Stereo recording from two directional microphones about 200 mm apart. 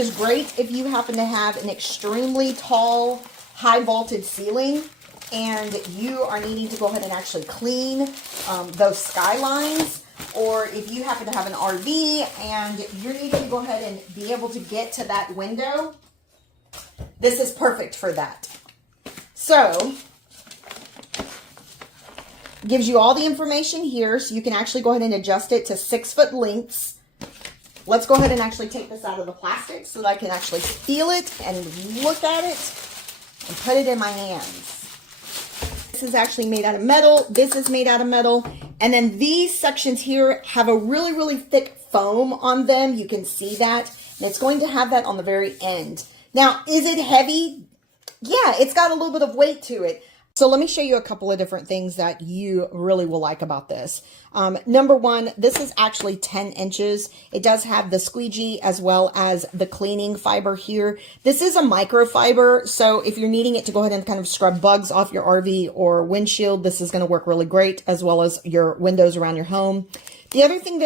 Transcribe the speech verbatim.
It's great if you happen to have an extremely tall, high vaulted ceiling and you are needing to go ahead and actually clean um, those skylines, or if you happen to have an R V and you're needing to go ahead and be able to get to that window, this is perfect for that. So, gives you all the information here, so you can actually go ahead and adjust it to six foot lengths. Let's go ahead and actually take this out of the plastic so that I can actually feel it and look at it and put it in my hands. This is actually made out of metal. This is made out of metal. And then these sections here have a really, really thick foam on them. You can see that. And it's going to have that on the very end. Now, is it heavy? Yeah, it's got a little bit of weight to it. So let me show you a couple of different things that you really will like about this. Um, number one, this is actually ten inches. It does have the squeegee as well as the cleaning fiber here. This is a microfiber, so if you're needing it to go ahead and kind of scrub bugs off your R V or windshield, this is going to work really great, as well as your windows around your home. The other thing that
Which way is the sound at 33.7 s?
15° right (ahead or behind).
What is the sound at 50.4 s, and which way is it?
Speech, 35° right (ahead or behind).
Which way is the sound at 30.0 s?
25° right (ahead or behind).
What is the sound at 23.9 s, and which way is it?
Speech, 25° right (ahead or behind).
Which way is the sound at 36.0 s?
40° right (ahead or behind).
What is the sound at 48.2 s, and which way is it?
A woman's voice, 20° right (ahead or behind).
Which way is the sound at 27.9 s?
20° right (ahead or behind).